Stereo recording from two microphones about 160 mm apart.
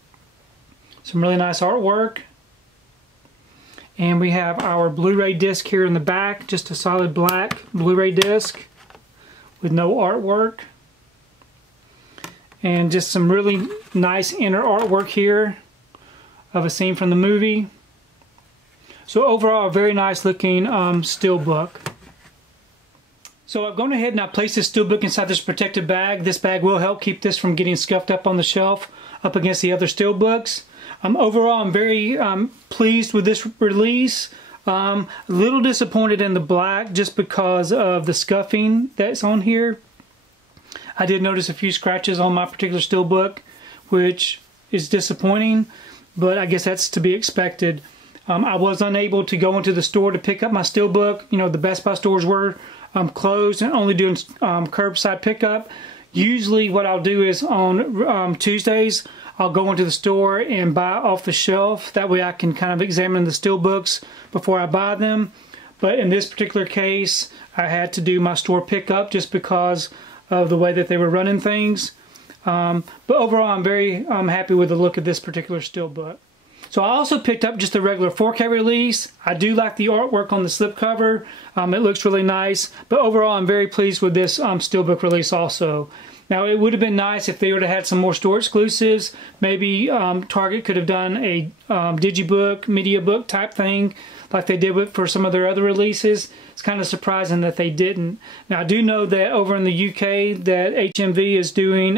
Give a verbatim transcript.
Some really nice artwork. And we have our Blu-ray disc here in the back, just a solid black Blu-ray disc with no artwork. And just some really nice inner artwork here of a scene from the movie. So overall, a very nice looking um, steelbook. So I've gone ahead and I placed this steelbook inside this protected bag. This bag will help keep this from getting scuffed up on the shelf up against the other steelbooks. Um, overall, I'm very um, pleased with this release. Um, a little disappointed in the black just because of the scuffing that's on here. I did notice a few scratches on my particular steelbook, which is disappointing, but I guess that's to be expected. Um, I was unable to go into the store to pick up my steelbook. You know, the Best Buy stores were um, closed and only doing um, curbside pickup. Usually what I'll do is on um, Tuesdays, I'll go into the store and buy off the shelf. That way I can kind of examine the steelbooks before I buy them. But in this particular case, I had to do my store pickup just because of the way that they were running things. Um, but overall, I'm very um, happy with the look of this particular steelbook. So I also picked up just the regular four K release. I do like the artwork on the slipcover. Um, it looks really nice. But overall, I'm very pleased with this um, steelbook release also. Now, it would have been nice if they would have had some more store exclusives. Maybe um, Target could have done a um, digibook, media book type thing like they did with, for some of their other releases. It's kind of surprising that they didn't. Now, I do know that over in the U K that H M V is doing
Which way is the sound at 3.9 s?
30° right (ahead or behind).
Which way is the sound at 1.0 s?
30° right (ahead or behind).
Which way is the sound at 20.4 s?
25° right (ahead or behind).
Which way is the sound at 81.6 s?
25° right (ahead or behind).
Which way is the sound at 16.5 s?
25° right (ahead or behind).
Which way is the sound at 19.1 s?
25° right (ahead or behind).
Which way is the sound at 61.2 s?
25° right (ahead or behind).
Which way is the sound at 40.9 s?
25° right (ahead or behind).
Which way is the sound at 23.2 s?
30° right (ahead or behind).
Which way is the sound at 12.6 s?
25° right (ahead or behind).